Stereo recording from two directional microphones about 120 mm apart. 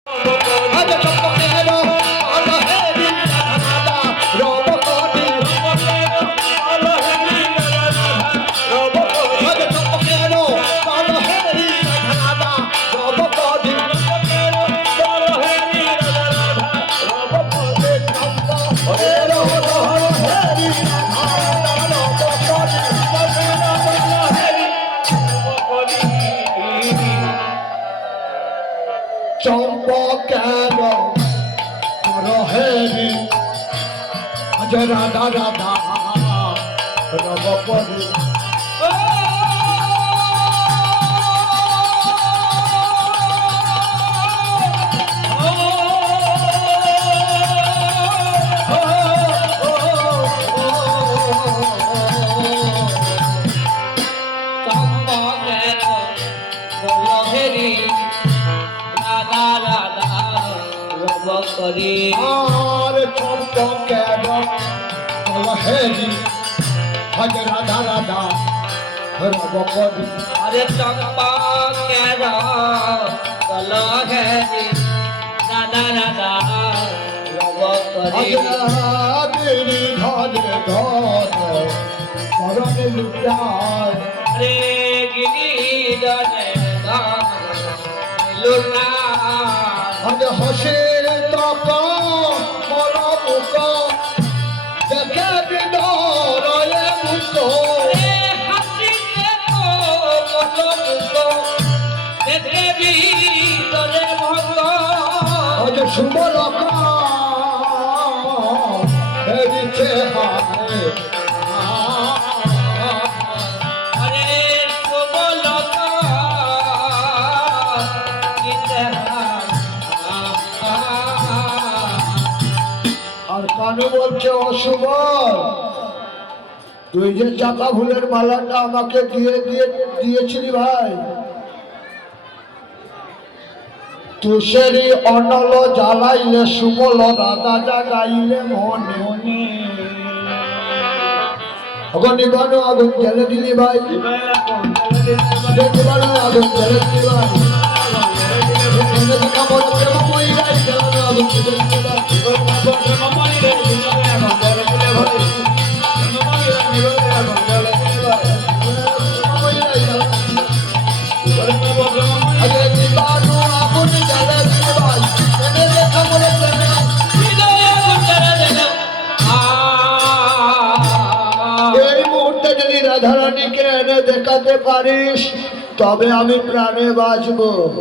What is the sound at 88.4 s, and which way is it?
Music, 40° left (ahead or behind).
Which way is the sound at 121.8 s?
50° left (ahead or behind).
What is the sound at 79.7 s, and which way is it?
Music, 40° left (ahead or behind).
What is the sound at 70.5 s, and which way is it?
Music, 40° left (ahead or behind).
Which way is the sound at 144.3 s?
50° left (ahead or behind).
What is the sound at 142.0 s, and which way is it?
A man's voice, 50° left (ahead or behind).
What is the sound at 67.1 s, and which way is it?
Music, 45° left (ahead or behind).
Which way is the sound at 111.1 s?
45° left (ahead or behind).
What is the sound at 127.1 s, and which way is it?
A man's voice, 55° left (ahead or behind).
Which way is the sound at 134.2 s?
55° left (ahead or behind).